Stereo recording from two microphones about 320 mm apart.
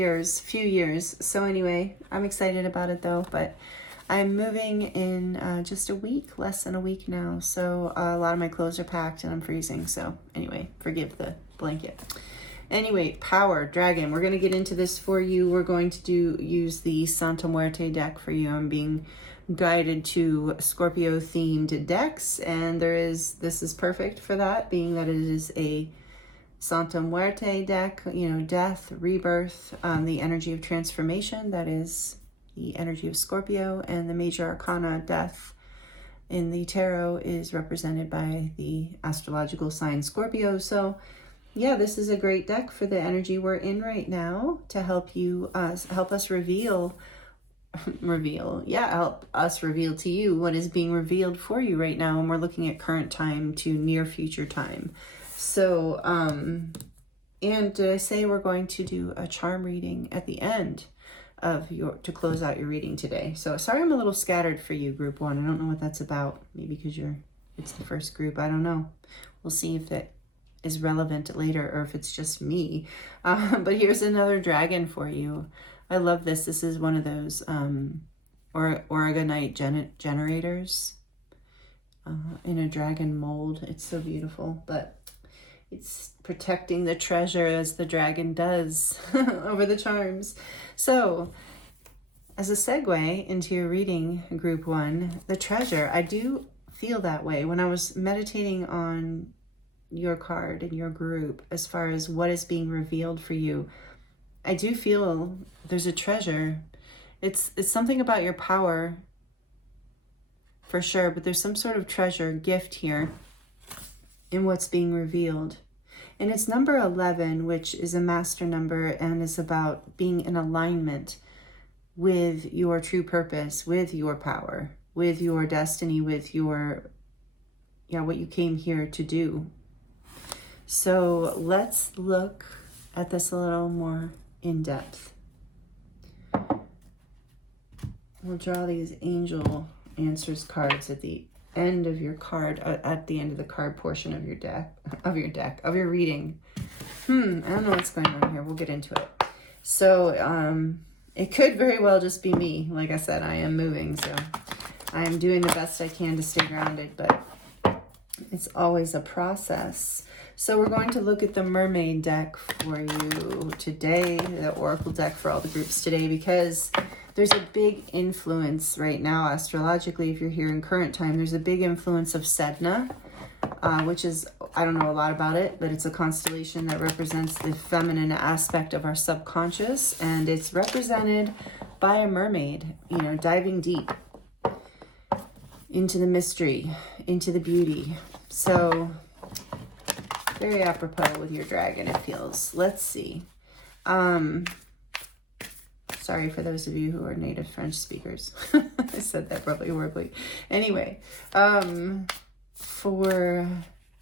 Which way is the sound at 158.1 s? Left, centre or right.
Centre.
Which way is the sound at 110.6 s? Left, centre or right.
Centre.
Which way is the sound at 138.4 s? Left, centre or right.
Centre.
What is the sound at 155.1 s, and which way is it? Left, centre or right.
Speech, centre.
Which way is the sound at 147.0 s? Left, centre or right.
Centre.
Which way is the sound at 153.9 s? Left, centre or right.
Centre.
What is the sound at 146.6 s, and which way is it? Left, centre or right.
Sizzle, centre.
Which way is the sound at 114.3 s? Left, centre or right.
Centre.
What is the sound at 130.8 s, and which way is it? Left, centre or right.
Speech, centre.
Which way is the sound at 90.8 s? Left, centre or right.
Centre.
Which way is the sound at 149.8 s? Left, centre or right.
Centre.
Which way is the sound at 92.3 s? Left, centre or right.
Centre.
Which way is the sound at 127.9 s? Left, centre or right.
Centre.